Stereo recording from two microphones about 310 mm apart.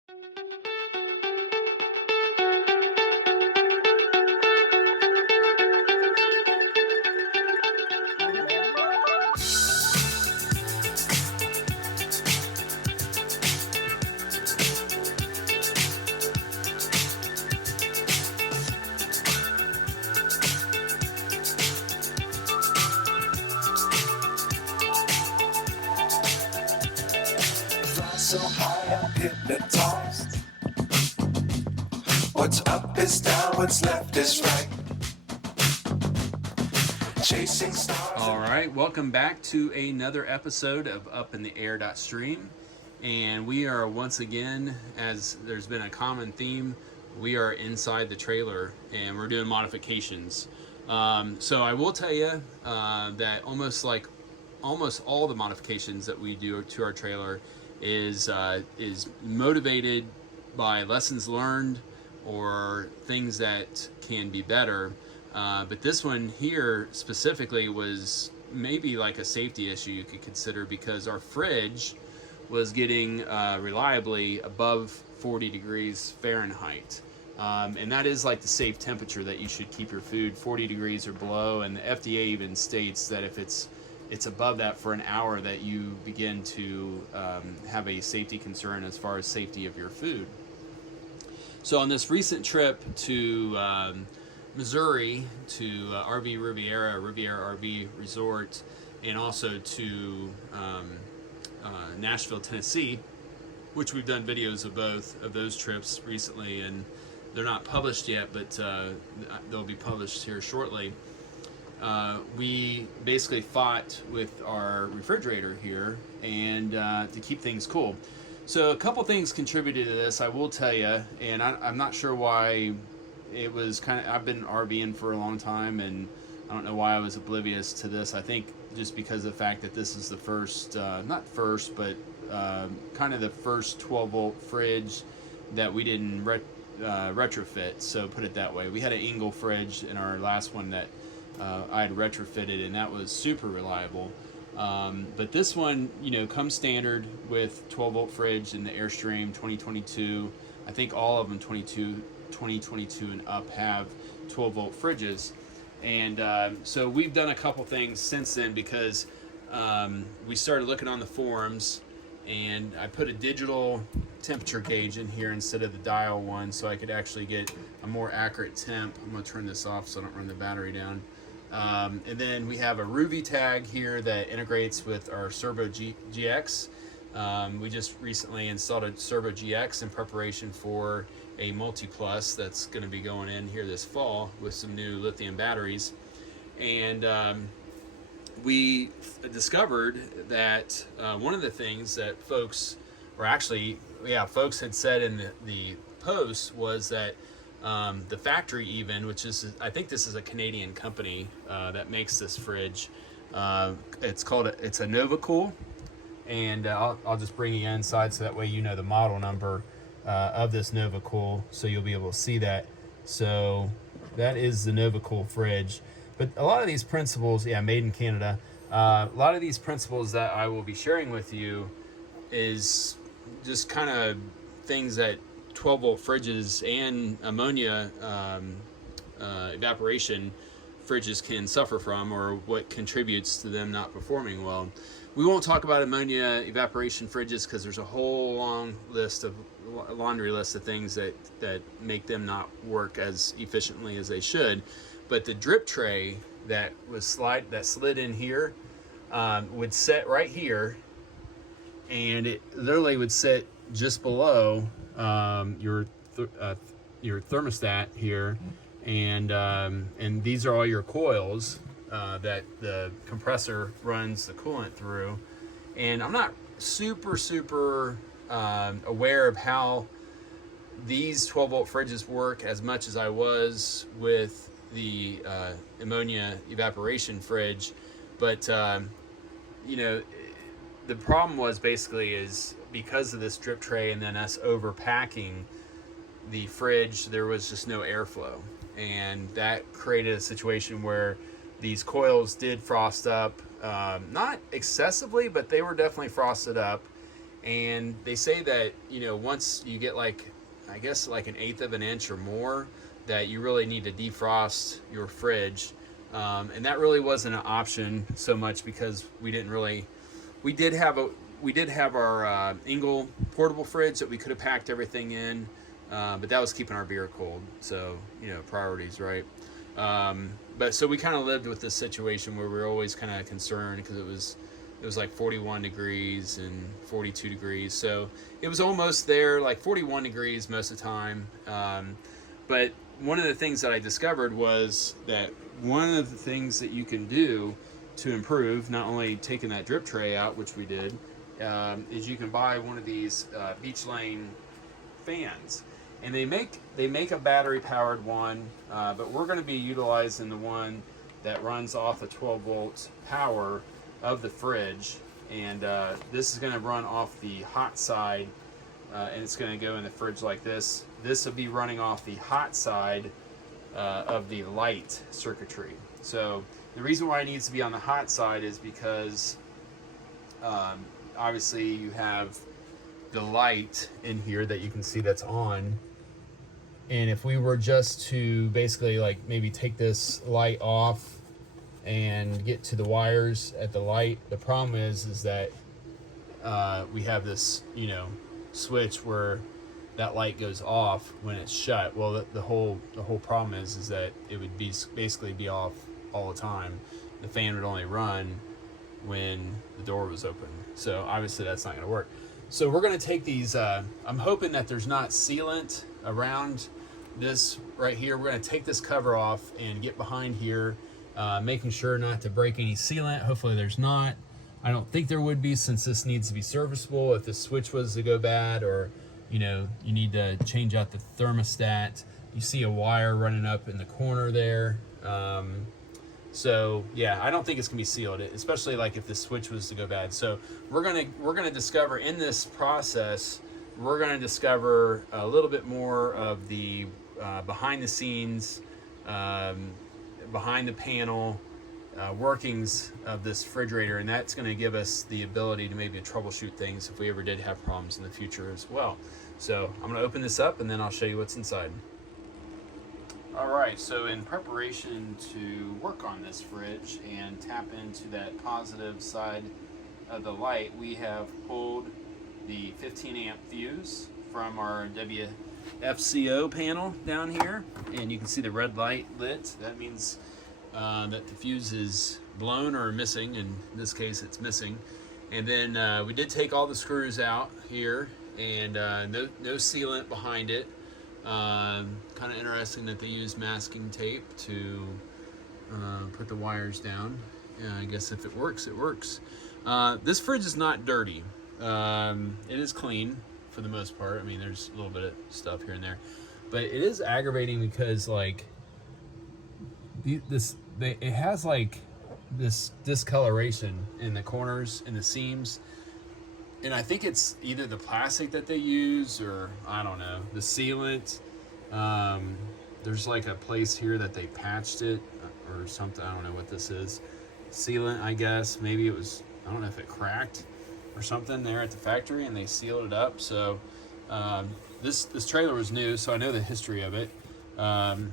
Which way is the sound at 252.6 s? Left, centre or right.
Centre.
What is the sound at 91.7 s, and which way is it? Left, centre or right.
Speech, centre.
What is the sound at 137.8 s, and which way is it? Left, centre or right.
Speech, centre.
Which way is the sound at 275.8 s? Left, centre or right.
Centre.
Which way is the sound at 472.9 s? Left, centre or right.
Centre.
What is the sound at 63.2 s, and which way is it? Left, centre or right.
Speech, centre.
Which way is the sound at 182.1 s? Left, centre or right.
Centre.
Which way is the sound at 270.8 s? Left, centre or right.
Centre.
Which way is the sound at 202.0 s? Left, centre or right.
Right.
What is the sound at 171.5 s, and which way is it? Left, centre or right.
Speech, centre.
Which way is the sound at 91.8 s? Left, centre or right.
Centre.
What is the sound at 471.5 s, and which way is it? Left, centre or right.
Speech, centre.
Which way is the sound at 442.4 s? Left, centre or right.
Centre.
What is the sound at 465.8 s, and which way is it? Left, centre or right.
Speech, centre.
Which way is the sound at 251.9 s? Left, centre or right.
Centre.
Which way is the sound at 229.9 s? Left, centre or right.
Right.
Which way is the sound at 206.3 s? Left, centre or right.
Centre.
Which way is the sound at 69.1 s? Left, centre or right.
Centre.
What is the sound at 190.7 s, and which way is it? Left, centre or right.
Speech, centre.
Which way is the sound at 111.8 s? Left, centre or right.
Centre.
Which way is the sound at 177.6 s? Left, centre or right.
Centre.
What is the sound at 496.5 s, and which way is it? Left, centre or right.
Speech, centre.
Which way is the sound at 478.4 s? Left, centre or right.
Centre.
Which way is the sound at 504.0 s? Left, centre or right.
Centre.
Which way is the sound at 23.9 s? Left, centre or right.
Centre.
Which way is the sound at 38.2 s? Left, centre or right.
Centre.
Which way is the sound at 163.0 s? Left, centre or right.
Centre.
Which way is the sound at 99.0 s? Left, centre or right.
Centre.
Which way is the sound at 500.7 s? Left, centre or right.
Centre.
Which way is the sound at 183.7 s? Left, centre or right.
Centre.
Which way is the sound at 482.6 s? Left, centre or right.
Centre.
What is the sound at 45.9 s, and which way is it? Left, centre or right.
Speech, centre.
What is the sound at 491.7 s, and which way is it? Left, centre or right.
Speech, centre.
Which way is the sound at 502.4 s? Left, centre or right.
Right.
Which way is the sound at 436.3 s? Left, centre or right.
Centre.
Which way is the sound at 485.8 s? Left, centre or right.
Centre.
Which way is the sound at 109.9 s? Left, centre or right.
Centre.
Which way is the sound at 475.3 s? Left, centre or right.
Centre.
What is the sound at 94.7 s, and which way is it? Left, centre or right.
Speech, centre.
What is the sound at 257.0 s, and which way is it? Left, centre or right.
Speech, centre.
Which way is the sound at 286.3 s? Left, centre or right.
Centre.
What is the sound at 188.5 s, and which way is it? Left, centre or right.
Speech, right.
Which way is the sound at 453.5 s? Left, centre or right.
Centre.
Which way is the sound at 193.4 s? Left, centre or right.
Centre.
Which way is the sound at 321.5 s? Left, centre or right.
Centre.